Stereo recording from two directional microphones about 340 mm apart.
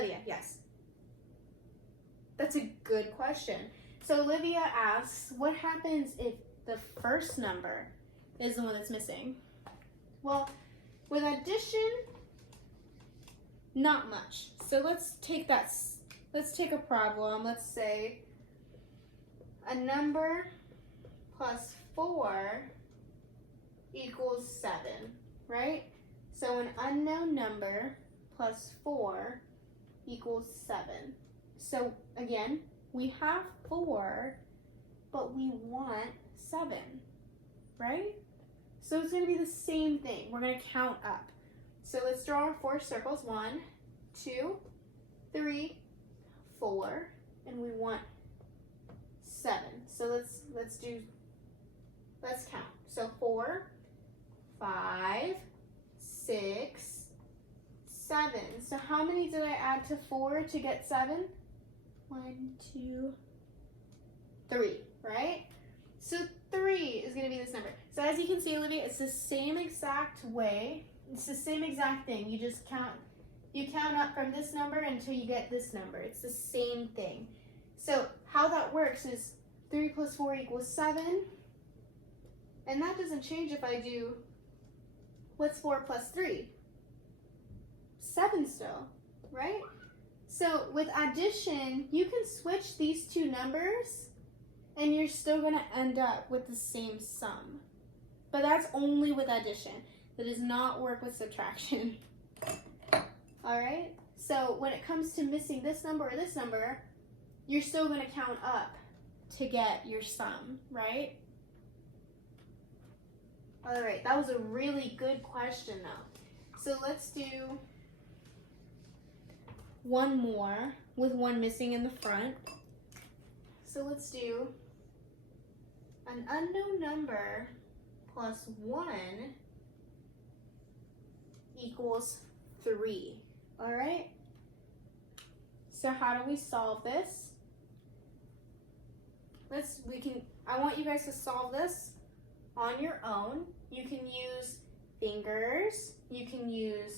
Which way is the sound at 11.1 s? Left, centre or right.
Centre.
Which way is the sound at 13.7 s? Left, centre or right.
Centre.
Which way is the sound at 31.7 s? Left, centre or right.
Centre.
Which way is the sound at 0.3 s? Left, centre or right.
Centre.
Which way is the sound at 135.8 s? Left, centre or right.
Centre.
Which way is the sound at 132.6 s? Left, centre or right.
Centre.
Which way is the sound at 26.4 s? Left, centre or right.
Centre.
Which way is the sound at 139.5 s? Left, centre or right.
Centre.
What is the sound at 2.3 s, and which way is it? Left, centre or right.
A woman's voice, centre.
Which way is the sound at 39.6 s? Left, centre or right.
Centre.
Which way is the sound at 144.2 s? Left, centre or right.
Centre.